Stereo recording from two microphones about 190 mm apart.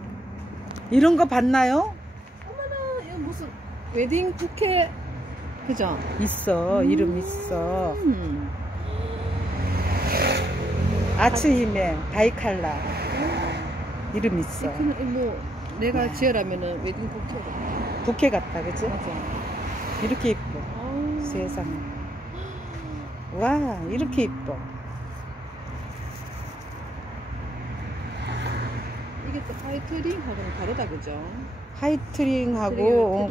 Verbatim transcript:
이런 거 봤나요? 어머나, 이거 무슨 웨딩 부케, 그죠? 있어, 음 이름 있어. 아츠히메 바이칼라 음 이름 있어. 뭐 내가 네. 지어라면은 웨딩 부케 부케 같다, 그치? 맞아. 이렇게 이뻐. 아우. 세상에. 와, 이렇게 이뻐. 이게 또 화이트링하고는 다르다, 그죠? 화이트링하고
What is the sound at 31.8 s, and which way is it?
Speech, centre (ahead or behind).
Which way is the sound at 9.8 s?
55° right (ahead or behind).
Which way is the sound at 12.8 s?
55° right (ahead or behind).